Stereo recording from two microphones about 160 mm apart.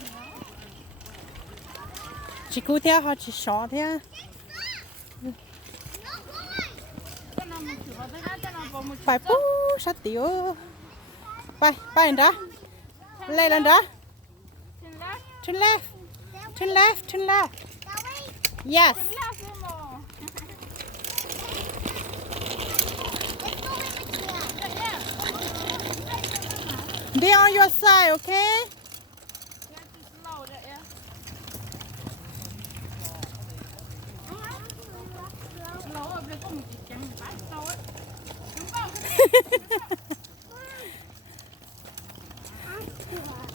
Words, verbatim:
Chị cứu theo họ chỉ xó theo. Phải bú sát tiểu. Bay, bay lên đó. Lay lên đó. Turn left. Turn left, turn left. Yes. Be on your side, okay?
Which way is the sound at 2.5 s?
30° left (ahead or behind).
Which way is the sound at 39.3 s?
30° left (ahead or behind).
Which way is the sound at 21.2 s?
55° right (ahead or behind).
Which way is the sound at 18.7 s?
25° left (ahead or behind).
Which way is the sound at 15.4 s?
30° left (ahead or behind).